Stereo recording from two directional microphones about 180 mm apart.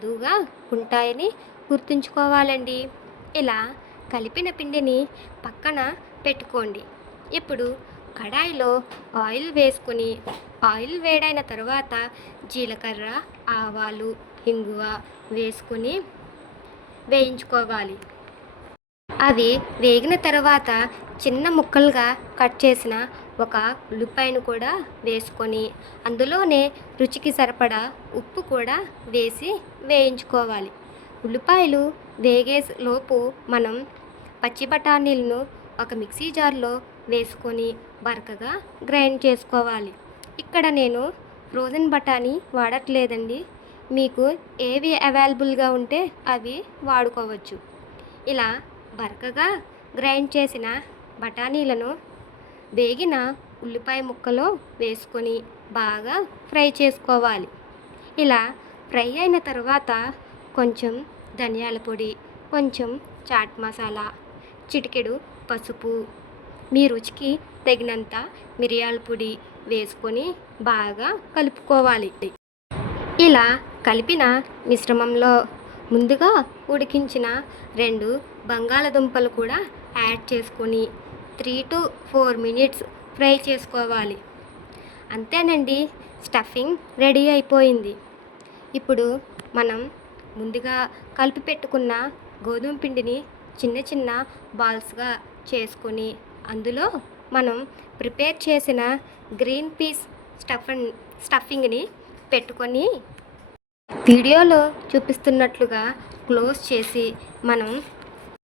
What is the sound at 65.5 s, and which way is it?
A woman's voice, 60° left (ahead or behind).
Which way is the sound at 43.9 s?
55° left (ahead or behind).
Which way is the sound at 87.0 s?
60° left (ahead or behind).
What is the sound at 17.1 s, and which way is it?
A woman's voice, 65° left (ahead or behind).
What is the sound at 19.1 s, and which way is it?
A woman's voice, 60° left (ahead or behind).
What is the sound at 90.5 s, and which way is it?
A woman's voice, 60° left (ahead or behind).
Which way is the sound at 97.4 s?
40° left (ahead or behind).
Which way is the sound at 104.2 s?
55° left (ahead or behind).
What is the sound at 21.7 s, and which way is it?
A woman's voice, 55° left (ahead or behind).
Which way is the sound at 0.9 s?
55° left (ahead or behind).